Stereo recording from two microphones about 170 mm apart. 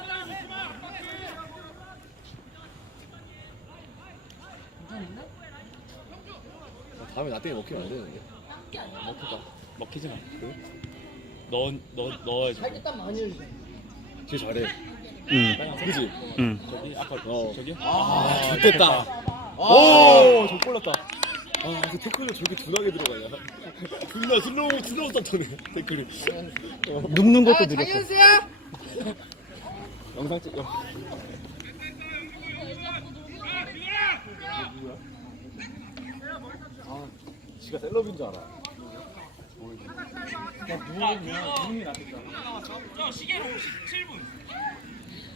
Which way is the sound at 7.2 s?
60° left (ahead or behind).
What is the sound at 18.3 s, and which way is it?
Speech, 30° left (ahead or behind).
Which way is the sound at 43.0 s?
60° left (ahead or behind).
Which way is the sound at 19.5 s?
40° left (ahead or behind).